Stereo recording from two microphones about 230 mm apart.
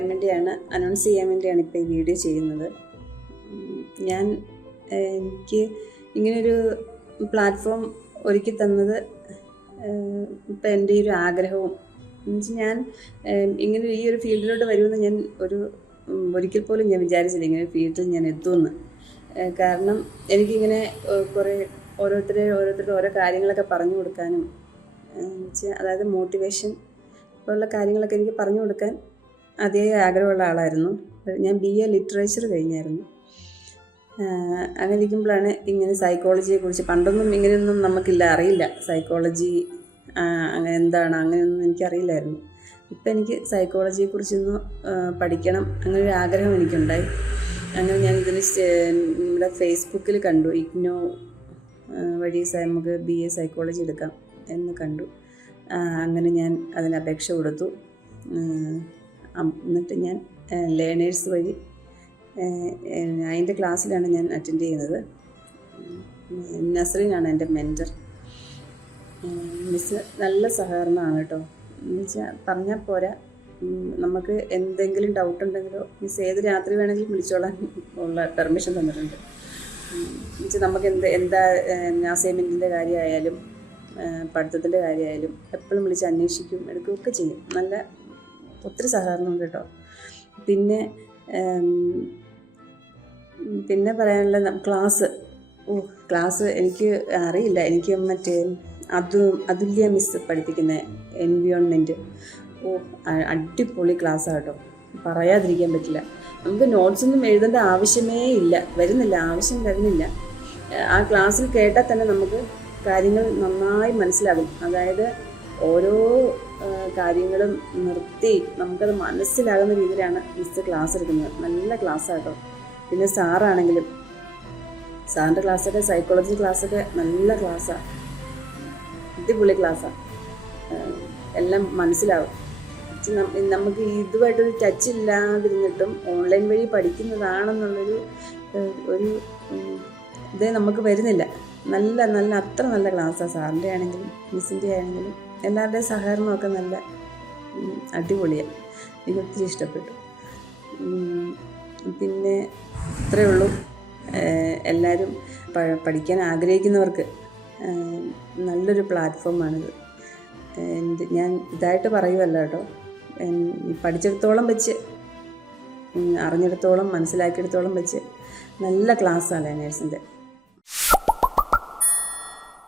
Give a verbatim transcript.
വേണ്ടിയാണ് അനൗൺസ് ചെയ്യാൻ വേണ്ടിയാണ് ഇപ്പോൾ ഈ വീഡിയോ ചെയ്യുന്നത്. ഞാൻ എനിക്ക് ഇങ്ങനൊരു പ്ലാറ്റ്ഫോം ഒരുക്കി തന്നത് ഇപ്പം എൻ്റെ ഒരു ആഗ്രഹവും എന്നുവെച്ചാൽ ഞാൻ ഇങ്ങനെ ഈ ഒരു ഫീൽഡിലോട്ട് വരുമെന്ന് ഞാൻ ഒരു ഒരിക്കൽ പോലും ഞാൻ വിചാരിച്ചില്ല ഇങ്ങനെ ഫീൽഡിൽ ഞാൻ എത്തുമെന്ന്. കാരണം എനിക്കിങ്ങനെ കുറേ ഓരോരുത്തരെ ഓരോരുത്തരുടെ ഓരോ കാര്യങ്ങളൊക്കെ പറഞ്ഞു കൊടുക്കാനും എന്നുവെച്ചാൽ അതായത് മോട്ടിവേഷൻ പോലുള്ള കാര്യങ്ങളൊക്കെ എനിക്ക് പറഞ്ഞു കൊടുക്കാൻ അതേ ആഗ്രഹമുള്ള ആളായിരുന്നു. ഞാൻ ബി എ ലിറ്ററേച്ചർ കഴിഞ്ഞായിരുന്നു. അങ്ങനെ ഇരിക്കുമ്പോഴാണ് ഇങ്ങനെ സൈക്കോളജിയെക്കുറിച്ച്, പണ്ടൊന്നും ഇങ്ങനെയൊന്നും നമുക്കില്ല, അറിയില്ല സൈക്കോളജി അങ്ങനെ എന്താണ് അങ്ങനെയൊന്നും എനിക്കറിയില്ലായിരുന്നു. ഇപ്പം എനിക്ക് സൈക്കോളജിയെക്കുറിച്ചൊന്ന് പഠിക്കണം അങ്ങനൊരു ആഗ്രഹം എനിക്കുണ്ടായി. അങ്ങനെ ഞാൻ ഇതിന് നമ്മുടെ ഫേസ്ബുക്കിൽ കണ്ടു, ഇഗ്നോ വഴി നമുക്ക് ബി എ സൈക്കോളജി എടുക്കാം എന്ന് കണ്ടു. അങ്ങനെ ഞാൻ അതിന് അപേക്ഷ കൊടുത്തു. എന്നിട്ട് ഞാൻ ലേണേഴ്സ് വഴി അതിൻ്റെ ക്ലാസ്സിലാണ് ഞാൻ അറ്റൻഡ് ചെയ്യുന്നത്. നസ്രീനാണ് എൻ്റെ മെൻറ്റർ. മിസ് നല്ല സഹകരണമാണ് കേട്ടോ. എന്ന് വെച്ചാൽ പറഞ്ഞാൽ പോരാ, നമുക്ക് എന്തെങ്കിലും ഡൗട്ട് ഉണ്ടെങ്കിലോ മിസ് ഏത് രാത്രി വേണമെങ്കിലും വിളിച്ചോളാൻ ഉള്ള പെർമിഷൻ തന്നിട്ടുണ്ട്. എന്നുവെച്ചാൽ നമുക്ക് എന്ത് എന്താ അസൈൻമെൻറ്റിൻ്റെ കാര്യമായാലും പഠിത്തത്തിൻ്റെ കാര്യമായാലും എപ്പോഴും വിളിച്ച് അന്വേഷിക്കും എടുക്കുകയൊക്കെ ചെയ്യും. നല്ല ഒത്തിരി സഹകരണമുണ്ട് കേട്ടോ. പിന്നെ പിന്നെ പറയാനുള്ള ക്ലാസ് ഓ ക്ലാസ് എനിക്ക് അറിയില്ല, എനിക്ക് മറ്റേ അത് അതുല്യ മിസ് പഠിപ്പിക്കുന്ന എൻവിയോൺമെൻറ്റ് ഓ അടിപൊളി ക്ലാസ്സാണ് കേട്ടോ, പറയാതിരിക്കാൻ പറ്റില്ല. നമുക്ക് നോട്ട്സൊന്നും എഴുതേണ്ട ആവശ്യമേ ഇല്ല, വരുന്നില്ല ആവശ്യം വരുന്നില്ല. ആ ക്ലാസ്സിൽ കേട്ടാൽ തന്നെ നമുക്ക് കാര്യങ്ങൾ നന്നായി മനസ്സിലാകും. അതായത് ഓരോ കാര്യങ്ങളും നിർത്തി നമുക്കത് മനസ്സിലാകുന്ന രീതിയിലാണ് മിസ് ക്ലാസ് എടുക്കുന്നത്. നല്ല ക്ലാസ്സാണ് കേട്ടോ. പിന്നെ സാറാണെങ്കിലും സാറിൻ്റെ ക്ലാസ്സൊക്കെ സൈക്കോളജി ക്ലാസ്സൊക്കെ നല്ല ക്ലാസ്സാണ്, അടിപൊളി ക്ലാസ്സാണ്, എല്ലാം മനസ്സിലാവും. നമുക്ക് ഇതുമായിട്ടൊരു ടച്ച് ഇല്ലാതിരുന്നിട്ടും ഓൺലൈൻ വഴി പഠിക്കുന്നതാണെന്നുള്ളൊരു ഒരു ഇത് നമുക്ക് വരുന്നില്ല. നല്ല നല്ല അത്ര നല്ല ക്ലാസ്സാണ് സാറിൻ്റെ ആണെങ്കിലും മിസ്സിൻ്റെ ആണെങ്കിലും എല്ലാവരുടെയും സഹകരണമൊക്കെ നല്ല അടിപൊളിയാണ്. എനിക്ക് ഒത്തിരി ഇഷ്ടപ്പെട്ടു. പിന്നെ ഇത്രയേ ഉള്ളൂ. എല്ലാവരും പഠിക്കാൻ ആഗ്രഹിക്കുന്നവർക്ക് നല്ലൊരു പ്ലാറ്റ്ഫോമാണിത്. എൻ്റെ ഞാൻ ഇതായിട്ട് പറയുമല്ല കേട്ടോ, പഠിച്ചിടത്തോളം വെച്ച് അറിഞ്ഞിടത്തോളം മനസ്സിലാക്കിയിടത്തോളം വെച്ച് നല്ല ക്ലാസ്സാണ് ലേണേഴ്സിൻ്റെ.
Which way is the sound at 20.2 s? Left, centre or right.
Centre.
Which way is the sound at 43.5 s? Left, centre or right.
Centre.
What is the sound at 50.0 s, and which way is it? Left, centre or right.
Speech, centre.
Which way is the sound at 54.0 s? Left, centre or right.
Centre.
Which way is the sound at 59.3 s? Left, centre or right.
Centre.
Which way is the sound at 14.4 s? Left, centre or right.
Centre.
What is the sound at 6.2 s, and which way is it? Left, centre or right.
A woman's voice, centre.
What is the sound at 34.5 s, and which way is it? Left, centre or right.
A woman's voice, centre.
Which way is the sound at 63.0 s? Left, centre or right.
Centre.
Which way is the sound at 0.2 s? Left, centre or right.
Centre.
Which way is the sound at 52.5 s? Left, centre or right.
Centre.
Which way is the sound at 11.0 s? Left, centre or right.
Centre.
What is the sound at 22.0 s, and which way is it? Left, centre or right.
A woman's voice, centre.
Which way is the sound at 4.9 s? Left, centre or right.
Right.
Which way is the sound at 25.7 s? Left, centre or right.
Centre.